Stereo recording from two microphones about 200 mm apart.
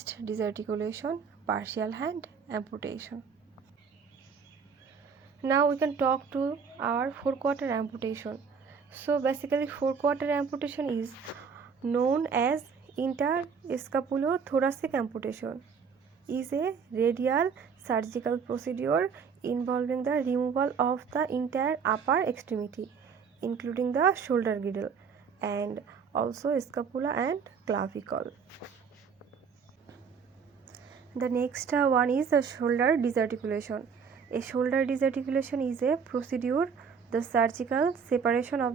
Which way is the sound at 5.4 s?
15° right (ahead or behind).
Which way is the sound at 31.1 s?
10° right (ahead or behind).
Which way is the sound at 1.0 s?
70° right (ahead or behind).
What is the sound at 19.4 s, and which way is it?
Speech, 15° right (ahead or behind).